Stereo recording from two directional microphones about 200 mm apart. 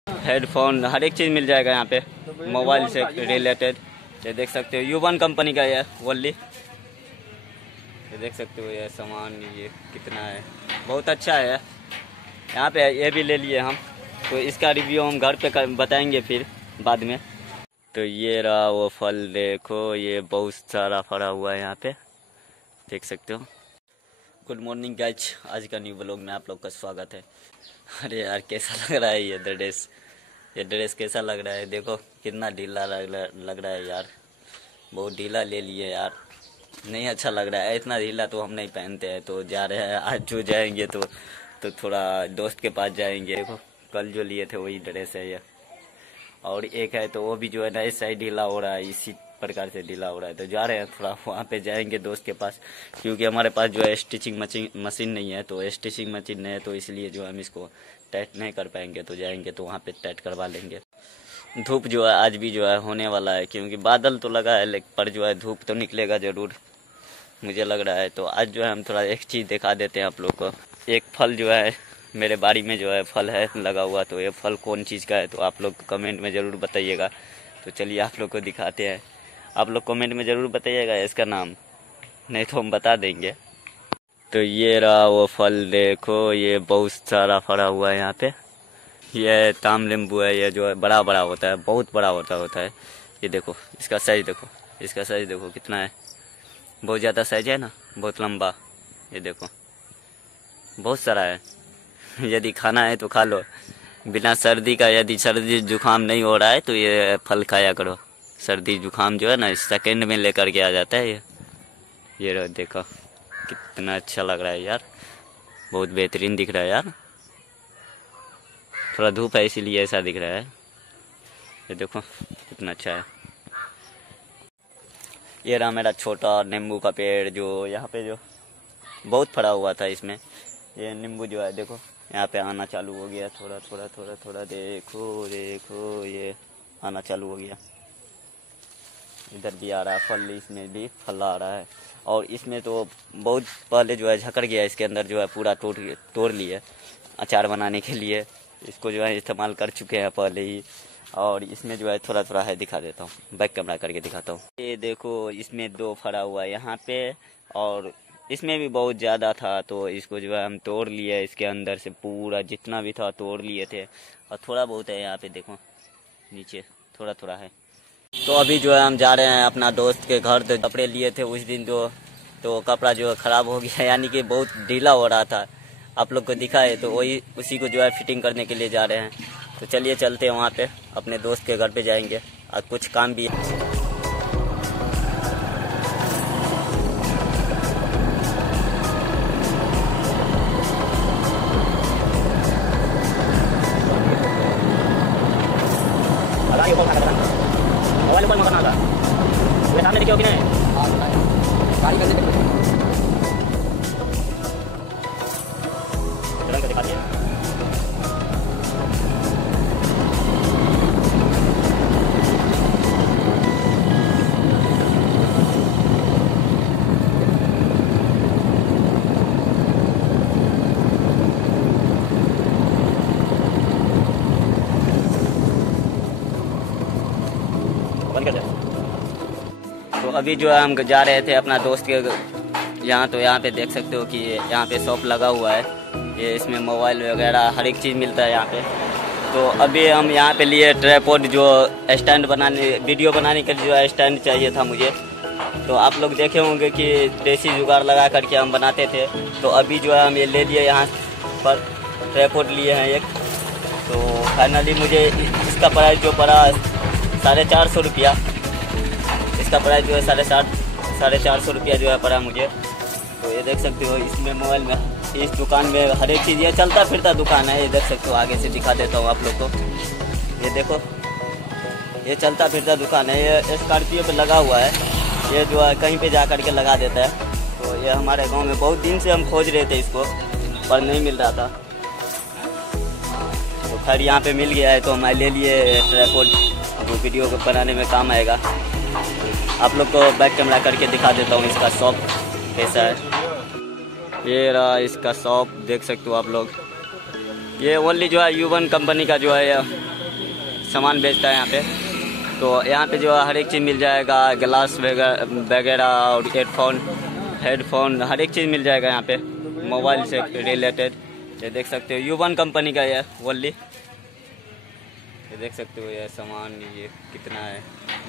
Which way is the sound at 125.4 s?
5° right (ahead or behind).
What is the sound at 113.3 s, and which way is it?
Crow, 15° right (ahead or behind).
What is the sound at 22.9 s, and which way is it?
A man's voice, centre (ahead or behind).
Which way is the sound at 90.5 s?
15° left (ahead or behind).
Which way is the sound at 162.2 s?
15° right (ahead or behind).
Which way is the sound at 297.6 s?
Centre (ahead or behind).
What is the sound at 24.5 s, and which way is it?
A man's voice, 5° right (ahead or behind).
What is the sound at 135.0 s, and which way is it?
Mechanisms, 30° right (ahead or behind).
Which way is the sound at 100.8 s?
10° right (ahead or behind).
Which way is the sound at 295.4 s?
Centre (ahead or behind).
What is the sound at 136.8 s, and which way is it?
Speech, 15° right (ahead or behind).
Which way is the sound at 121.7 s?
Centre (ahead or behind).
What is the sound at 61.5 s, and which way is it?
Speech, 5° right (ahead or behind).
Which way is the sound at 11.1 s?
Centre (ahead or behind).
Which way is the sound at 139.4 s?
10° right (ahead or behind).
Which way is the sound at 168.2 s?
15° right (ahead or behind).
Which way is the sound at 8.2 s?
Centre (ahead or behind).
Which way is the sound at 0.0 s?
Centre (ahead or behind).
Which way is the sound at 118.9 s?
5° left (ahead or behind).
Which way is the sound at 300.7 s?
Centre (ahead or behind).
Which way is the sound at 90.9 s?
5° left (ahead or behind).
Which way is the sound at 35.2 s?
5° right (ahead or behind).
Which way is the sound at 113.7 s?
Centre (ahead or behind).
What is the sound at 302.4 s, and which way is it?
Speech, centre (ahead or behind).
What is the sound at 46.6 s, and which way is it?
A man's voice, 10° right (ahead or behind).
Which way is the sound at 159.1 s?
Centre (ahead or behind).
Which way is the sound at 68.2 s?
5° right (ahead or behind).